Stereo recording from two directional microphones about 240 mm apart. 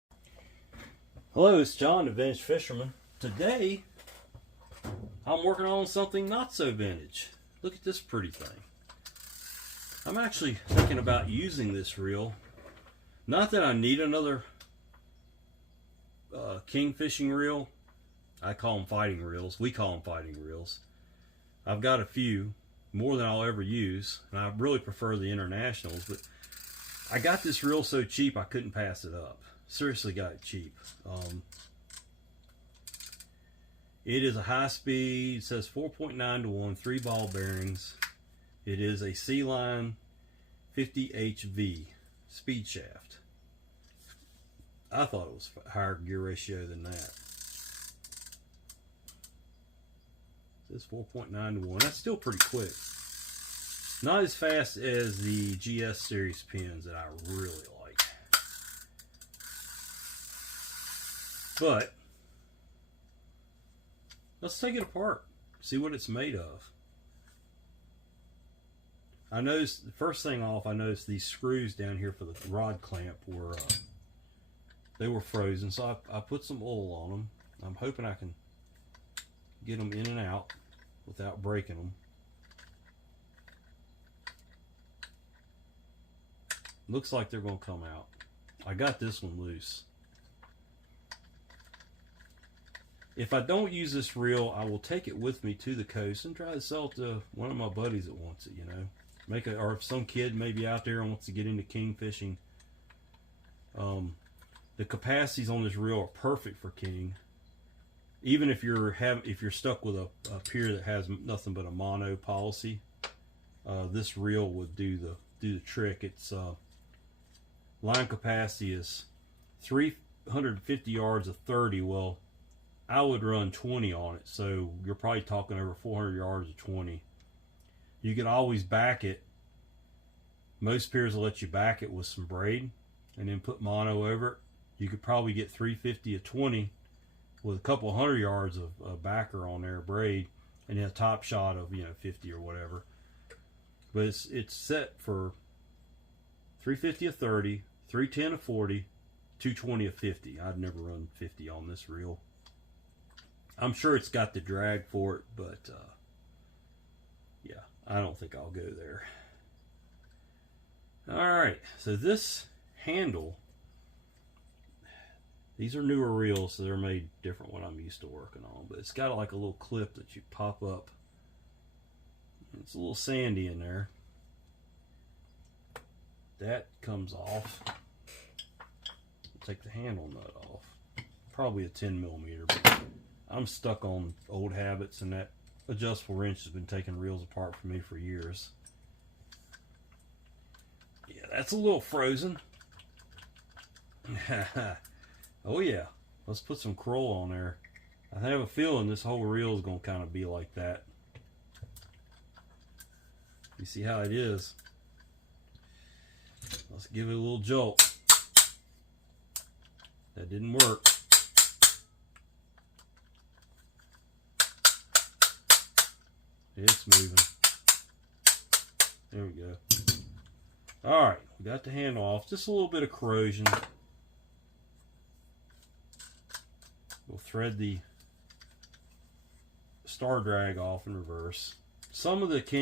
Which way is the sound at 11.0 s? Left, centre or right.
Right.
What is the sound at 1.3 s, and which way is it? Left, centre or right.
Speech, right.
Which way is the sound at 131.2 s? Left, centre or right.
Right.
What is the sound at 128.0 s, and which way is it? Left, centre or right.
Speech, right.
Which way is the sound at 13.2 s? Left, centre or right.
Right.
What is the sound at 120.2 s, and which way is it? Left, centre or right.
Speech, right.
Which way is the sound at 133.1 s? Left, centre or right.
Right.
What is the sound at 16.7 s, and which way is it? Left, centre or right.
Speech, right.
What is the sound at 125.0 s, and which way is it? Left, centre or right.
Speech, right.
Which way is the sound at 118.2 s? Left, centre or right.
Right.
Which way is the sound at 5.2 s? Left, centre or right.
Right.